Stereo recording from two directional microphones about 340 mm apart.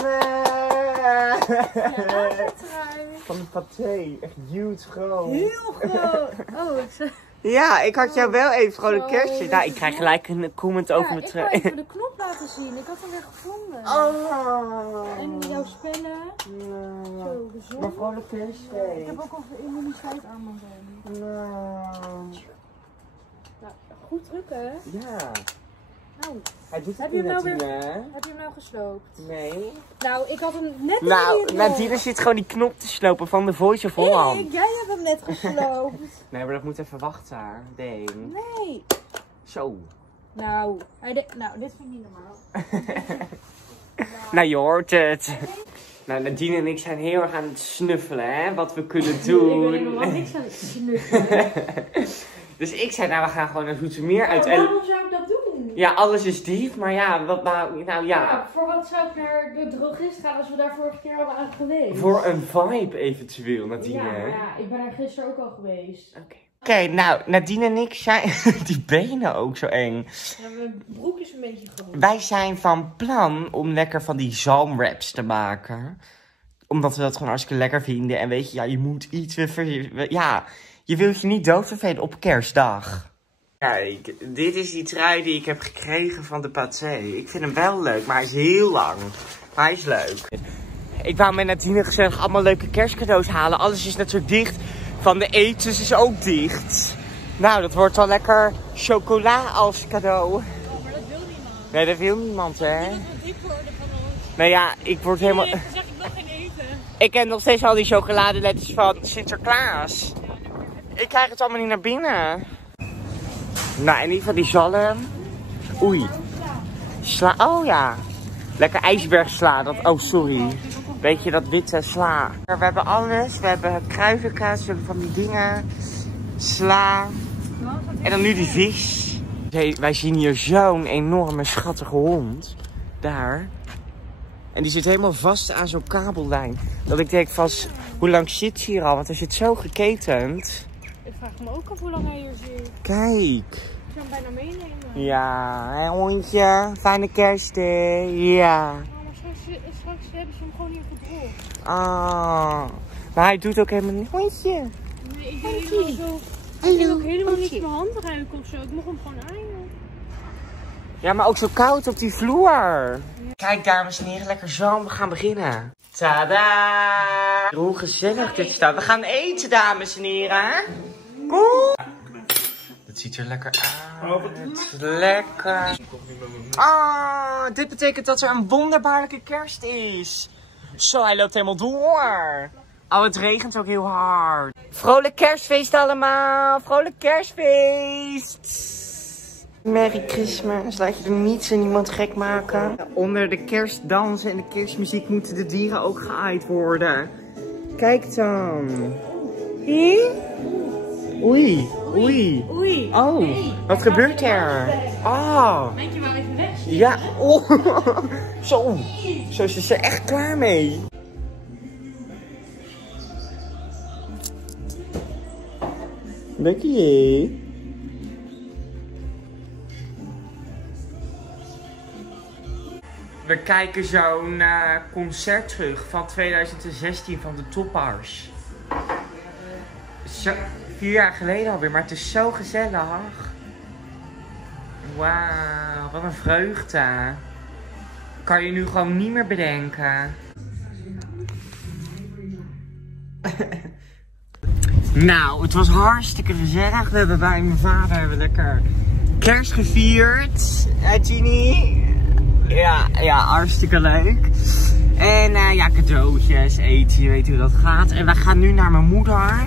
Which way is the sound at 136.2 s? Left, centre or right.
Centre.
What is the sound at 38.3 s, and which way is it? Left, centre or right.
Speech, centre.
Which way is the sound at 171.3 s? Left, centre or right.
Centre.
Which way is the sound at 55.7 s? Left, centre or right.
Centre.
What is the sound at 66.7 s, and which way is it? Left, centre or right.
A woman's voice, centre.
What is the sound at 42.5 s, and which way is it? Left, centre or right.
Speech, centre.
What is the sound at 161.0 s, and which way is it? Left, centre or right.
Speech, centre.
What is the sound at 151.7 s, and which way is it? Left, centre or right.
Speech, centre.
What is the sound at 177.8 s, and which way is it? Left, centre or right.
A woman's voice, centre.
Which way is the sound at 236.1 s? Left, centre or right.
Centre.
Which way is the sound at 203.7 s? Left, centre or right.
Centre.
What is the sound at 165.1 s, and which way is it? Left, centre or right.
Speech, centre.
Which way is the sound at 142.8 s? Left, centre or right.
Centre.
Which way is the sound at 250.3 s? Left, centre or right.
Centre.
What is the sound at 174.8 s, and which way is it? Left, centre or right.
A woman's voice, centre.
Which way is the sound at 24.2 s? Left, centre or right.
Centre.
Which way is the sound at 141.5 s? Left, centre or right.
Centre.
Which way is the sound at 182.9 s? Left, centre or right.
Centre.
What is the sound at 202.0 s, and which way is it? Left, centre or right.
Speech, left.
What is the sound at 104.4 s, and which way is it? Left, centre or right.
Speech, centre.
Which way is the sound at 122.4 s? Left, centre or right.
Centre.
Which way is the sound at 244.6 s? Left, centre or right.
Left.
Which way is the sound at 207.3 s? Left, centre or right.
Centre.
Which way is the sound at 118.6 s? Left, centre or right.
Centre.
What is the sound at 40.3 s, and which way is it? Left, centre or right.
Speech, centre.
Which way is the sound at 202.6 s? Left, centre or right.
Centre.